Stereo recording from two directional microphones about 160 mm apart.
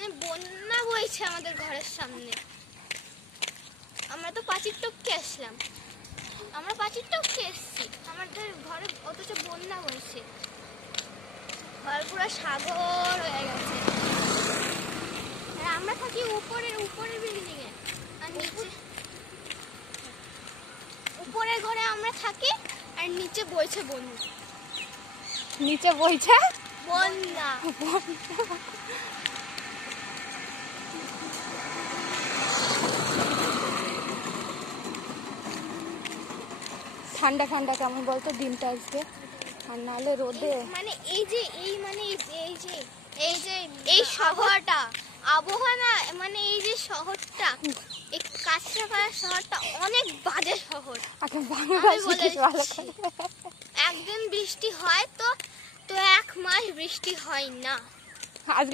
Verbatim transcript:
বন্যা বইছে আমাদের ঘরের সামনে। আমরা তো পাঁচির টপকে আসলাম, আমরা পাঁচির টপকে এসছি আমাদের ঘরে, অথচ বন্যা বইছে। ঘর পুরো সাগর হয়ে গেছে। আর আমরা থাকি উপরের উপরের বিল্ডিং এ, আর নিচে উপরের ঘরে আমরা থাকি, আর নিচে বইছে বন্যা। নিচে বইছে বন্যা। ঠান্ডা ঠান্ডা কেমন বলতো দিনটা আজকে, আর নালে রোদে মানে এই যে এই মানে এই যে এই যে এই শহরটা আবহাওয়া না, মানে এই যে শহরটা, এই কাঁচরাপাড়া শহরটা অনেক বাজে শহর। একদিন বৃষ্টি হয় তো তো এক মাস বৃষ্টি হয় না।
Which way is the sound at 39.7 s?
35° right (ahead or behind).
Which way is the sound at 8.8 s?
35° left (ahead or behind).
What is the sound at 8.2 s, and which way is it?
Speech, 5° right (ahead or behind).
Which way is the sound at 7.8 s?
30° left (ahead or behind).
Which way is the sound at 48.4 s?
Centre (ahead or behind).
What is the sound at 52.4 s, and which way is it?
Speech, 20° right (ahead or behind).